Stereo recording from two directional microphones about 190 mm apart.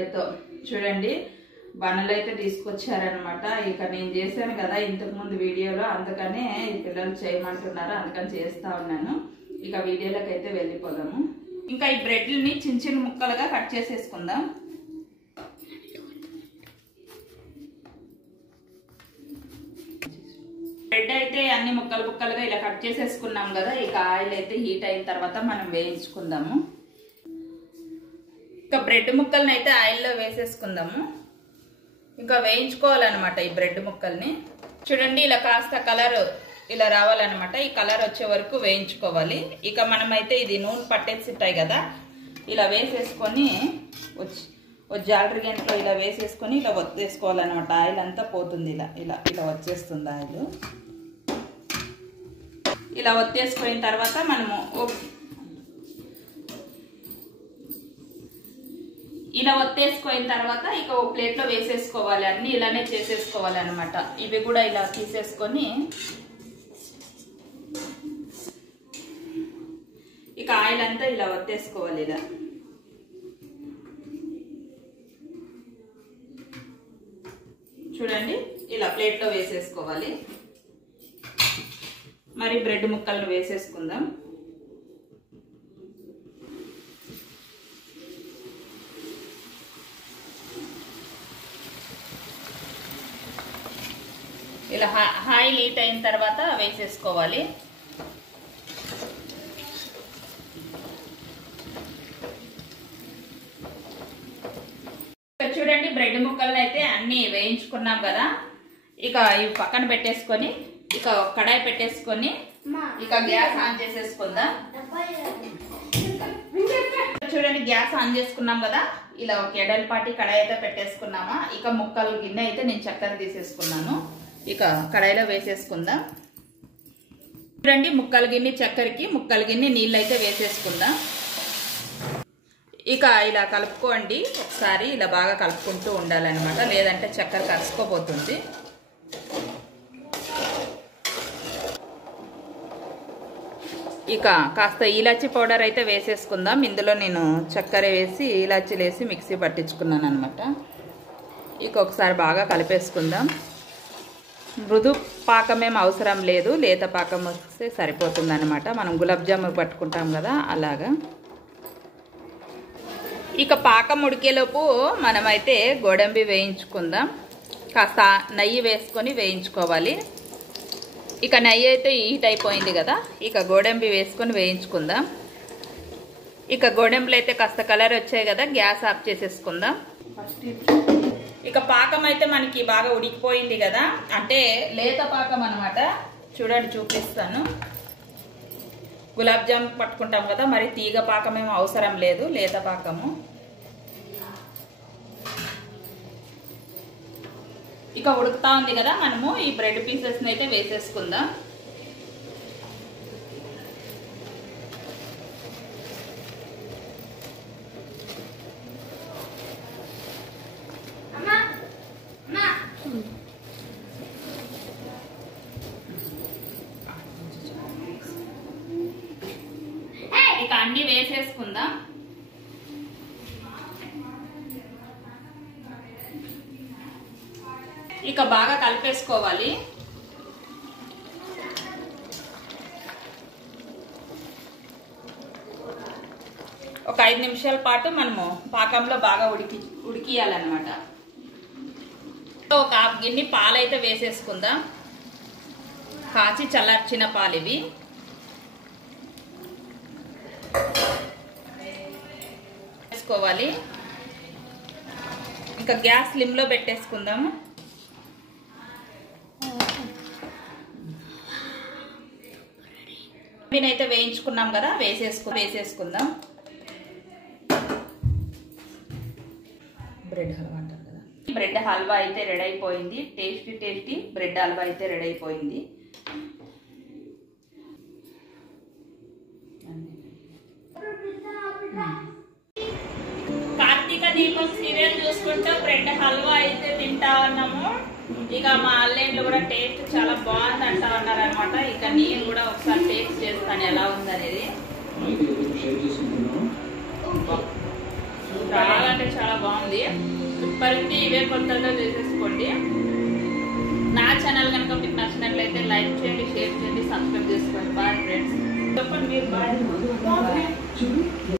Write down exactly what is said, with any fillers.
చూడండి బనలు అయితే తీసుకొచ్చారనమాట. ఇక నేను చేశాను కదా ఇంతకు ముందు వీడియోలో, అందుకనే ఈ పిల్లలు చేయమంటున్నారు, అందుకని చేస్తా ఉన్నాను. ఇక వీడియోలోకి అయితే వెళ్ళిపోదాము. ఇంకా ఈ బ్రెడ్ని చిన్న చిన్న ముక్కలుగా కట్ చేసేసుకుందాం. బ్రెడ్ అయితే అన్ని ముక్కలు ముక్కలుగా ఇలా కట్ చేసేసుకున్నాం కదా. ఇక ఆయిల్ అయితే హీట్ అయిన తర్వాత మనం వేయించుకుందాము. ఇక బ్రెడ్ ముక్కల్ని అయితే ఆయిల్లో వేసేసుకుందాము. ఇంకా వేయించుకోవాలన్నమాట ఈ బ్రెడ్ ముక్కల్ని. చూడండి ఇలా కాస్త కలర్ ఇలా రావాలన్నమాట. ఈ కలర్ వచ్చే వరకు వేయించుకోవాలి. ఇక మనమైతే ఇది నూనె పట్టేసి ఉంటాయి కదా, ఇలా వేసేసుకొని వచ్చి జాలరీ గంటలో ఇలా వేసేసుకొని ఇలా వత్తేసుకోవాలన్నమాట. ఆయిల్ అంతా పోతుంది, ఇలా ఇలా ఇలా వచ్చేస్తుంది ఆయిల్. ఇలా వత్తేసుకున్న తర్వాత మనము ఇలా వత్తేసుకున్న తర్వాత ఇక ఓ ప్లేట్లో వేసేసుకోవాలి. అన్ని ఇలానే చేసేసుకోవాలి అనమాట. ఇవి కూడా ఇలా తీసేసుకొని ఇక ఆయిల్ అంతా ఇలా వత్తేసుకోవాలి. ఇలా చూడండి ఇలా ప్లేట్లో వేసేసుకోవాలి. మరి బ్రెడ్ ముక్కలను వేసేసుకుందాం. ఇలా ఆయిల్ హీట్ అయిన తర్వాత వేసేసుకోవాలి. చూడండి బ్రెడ్ ముక్కలను అయితే అన్ని వేయించుకున్నాం కదా. ఇక ఇవి పక్కన పెట్టేసుకొని ఇక కడాయి పెట్టేసుకొని ఇక గ్యాస్ ఆన్ చేసేసుకుందాం. చూడండి గ్యాస్ ఆన్ చేసుకున్నాం కదా. ఇలా ఒక ఎడల్పాటి కడాయి అయితే పెట్టేసుకున్నామా. ఇక ముక్కలు గిన్నె అయితే నేను చక్కెర తీసేసుకున్నాను. ఇక కడాయిలో వేసేసుకుందాం. చూడండి ముక్కలు గిన్నె చక్కెరకి ముక్కలు గిన్నె నీళ్ళు అయితే వేసేసుకుందాం. ఇక ఇలా కలుపుకోండి ఒకసారి. ఇలా బాగా కలుపుకుంటూ ఉండాలన్నమాట, లేదంటే చక్కెర కలుసుకోపోతుంది. ఇక కాస్త ఇలాచి పౌడర్ అయితే వేసేసుకుందాం. ఇందులో నేను చక్కెర వేసి ఇలాచీలు వేసి మిక్సీ పట్టించుకున్నాను అనమాట. ఇక ఒకసారి బాగా కలిపేసుకుందాం. మృదు పాకమేం అవసరం లేదు, లేత పాకం వస్తే సరిపోతుంది అనమాట. మనం గులాబ్ జామున్ పట్టుకుంటాం కదా అలాగా. ఇక పాకం ఉడికేలోపు మనమైతే గోడంబి వేయించుకుందాం. కాస్త నెయ్యి వేసుకొని వేయించుకోవాలి. ఇక నెయ్యి అయితే హీట్ అయిపోయింది కదా, ఇక గోడంబి వేసుకొని వేయించుకుందాం. ఇక గోడంబిలు అయితే కాస్త కలర్ వచ్చాయి కదా, గ్యాస్ ఆఫ్ చేసేసుకుందాం. ఇక పాకం అయితే మనకి బాగా ఉడికిపోయింది కదా, అంటే లేత పాకం అన్నమాట. చూడండి చూపిస్తాను. గులాబ్ జామ్ పట్టుకుంటాం కదా, మరి తీగ పాకం ఏమో అవసరం లేదు, లేత పాకము. ఇక ఉడుకుతా ఉంది కదా, మనము ఈ బ్రెడ్ పీసెస్ని అయితే వేసేసుకుందాం. ఇక అన్ని వేసేసుకుందాం. ఇక బాగా కలిపేసుకోవాలి. ఒక ఐదు నిమిషాల పాటు మనము పాకంలో బాగా ఉడికి ఉడికియాలన్నమాట. ఒక హాఫ్ గిన్నె పాలైతే వేసేసుకుందాం. కాచి చల్లార్చిన పాలు ఇవి. వేసుకోవాలి. ఇంకా గ్యాస్ స్లిమ్ లో పెట్టేసుకుందాము. దీనైతే వేయించుకున్నాం కదా, వేసేసుకు వేసేసుకుందాం. బ్రెడ్ హల్వా అంటారు కదా, బ్రెడ్ హల్వా అయితే రెడీ అయిపోయింది. టేస్టీ టేస్టీ బ్రెడ్ హల్వా అయితే రెడీ అయిపోయింది. కార్తీక దీపం సీరియల్ చూసుకుంటూ బ్రెడ్ హల్వా అయితే తింటా ఉన్నాము. ఇక మా ఆన్లైన్ లో కూడా టేస్ట్ చాలా బాగుంది అంటా ఉన్నారు అనమాట. ఇక నేను కూడా ఒకసారి టేస్ట్ చేస్తాను ఎలా ఉంది అనేది. చాలా అంటే చాలా బాగుంది, సూపర్ ఉంది. ఇవే కొత్తగా చేసేసుకోండి. నా ఛానల్ కనుక మీకు నచ్చినట్లయితే లైక్ చేయండి, షేర్ చేయండి, సబ్స్క్రైబ్ చేసుకోండి. Bye friends. చెప్పండి మీరు. బాయ్.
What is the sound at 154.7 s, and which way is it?
A woman's voice, 10° right (ahead or behind).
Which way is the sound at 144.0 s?
10° right (ahead or behind).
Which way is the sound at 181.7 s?
60° right (ahead or behind).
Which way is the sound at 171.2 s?
Centre (ahead or behind).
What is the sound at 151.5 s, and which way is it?
A woman's voice, 20° right (ahead or behind).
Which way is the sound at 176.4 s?
5° right (ahead or behind).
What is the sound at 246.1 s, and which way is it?
A woman's voice, 50° right (ahead or behind).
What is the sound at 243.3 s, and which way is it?
A woman's voice, 40° right (ahead or behind).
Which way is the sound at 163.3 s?
5° right (ahead or behind).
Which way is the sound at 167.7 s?
5° right (ahead or behind).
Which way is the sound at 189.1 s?
50° right (ahead or behind).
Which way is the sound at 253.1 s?
50° right (ahead or behind).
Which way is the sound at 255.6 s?
55° right (ahead or behind).